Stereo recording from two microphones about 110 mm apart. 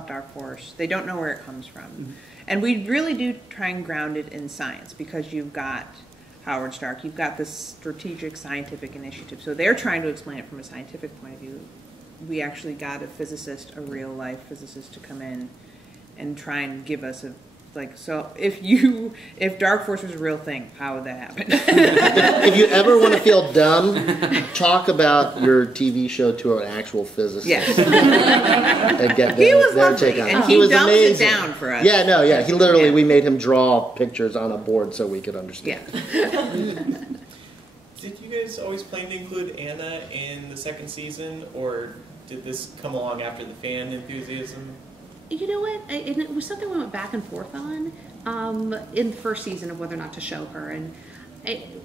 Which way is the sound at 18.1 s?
Centre (ahead or behind).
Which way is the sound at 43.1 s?
55° right (ahead or behind).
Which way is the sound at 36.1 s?
10° right (ahead or behind).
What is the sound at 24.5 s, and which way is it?
Speech, 10° left (ahead or behind).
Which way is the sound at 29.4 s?
Centre (ahead or behind).